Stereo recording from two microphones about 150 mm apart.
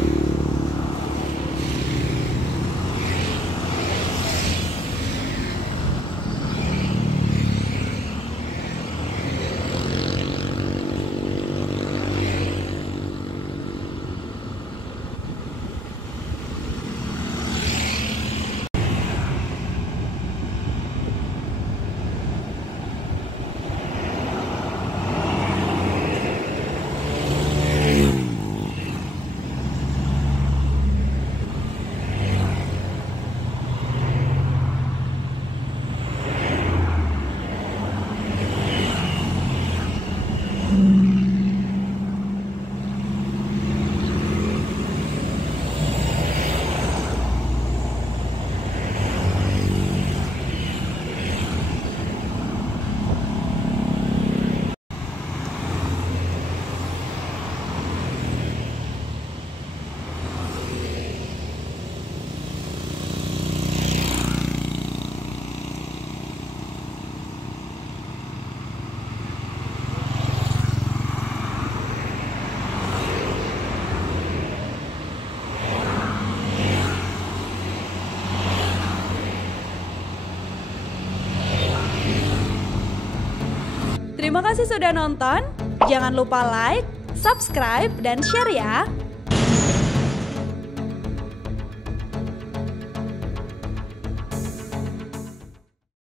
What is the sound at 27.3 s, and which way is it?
Vehicle, 45° right (ahead or behind).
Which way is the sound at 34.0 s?
55° right (ahead or behind).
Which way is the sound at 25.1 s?
10° left (ahead or behind).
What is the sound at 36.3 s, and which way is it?
Vehicle, 55° right (ahead or behind).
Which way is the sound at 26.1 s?
60° right (ahead or behind).